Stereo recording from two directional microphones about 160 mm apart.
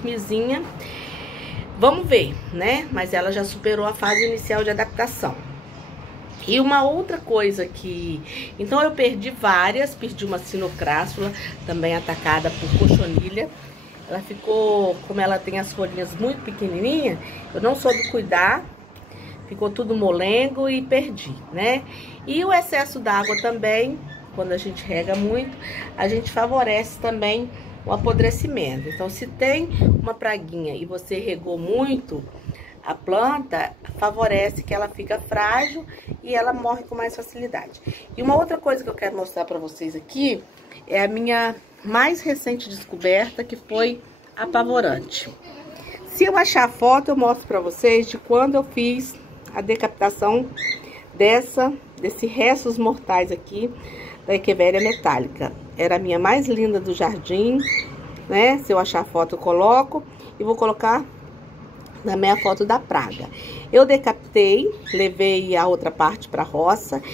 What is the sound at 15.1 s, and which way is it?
A woman's voice, 5° left (ahead or behind).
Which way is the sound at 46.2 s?
20° left (ahead or behind).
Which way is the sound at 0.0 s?
10° left (ahead or behind).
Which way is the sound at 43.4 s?
15° left (ahead or behind).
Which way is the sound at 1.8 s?
Centre (ahead or behind).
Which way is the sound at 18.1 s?
10° left (ahead or behind).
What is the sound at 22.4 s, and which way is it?
A woman's voice, 5° left (ahead or behind).